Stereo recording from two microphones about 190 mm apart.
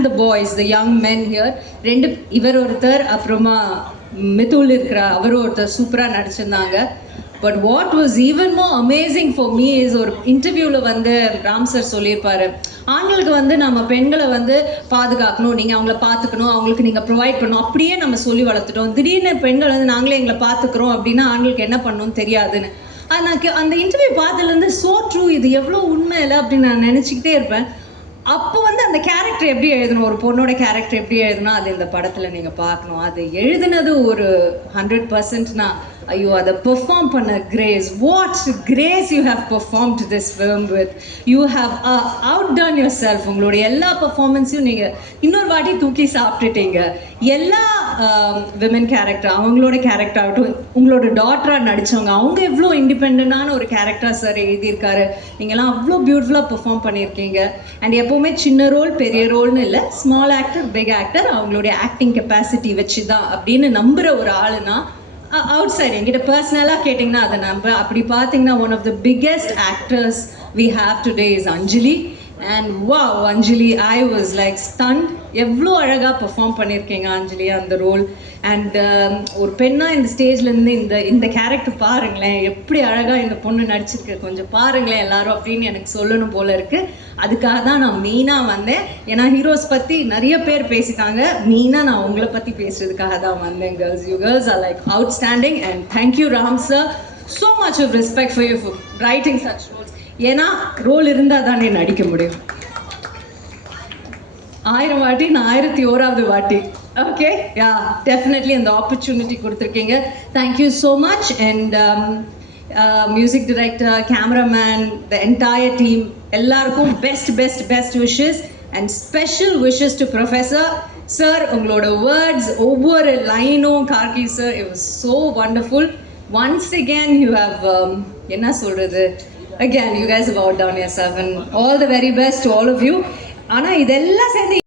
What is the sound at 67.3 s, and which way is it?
A woman's voice, 65° right (ahead or behind).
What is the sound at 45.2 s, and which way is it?
Speech, 65° right (ahead or behind).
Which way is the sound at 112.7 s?
65° right (ahead or behind).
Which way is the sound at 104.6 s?
65° right (ahead or behind).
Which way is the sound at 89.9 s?
65° right (ahead or behind).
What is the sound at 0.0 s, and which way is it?
A woman's voice, 65° right (ahead or behind).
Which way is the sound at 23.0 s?
65° right (ahead or behind).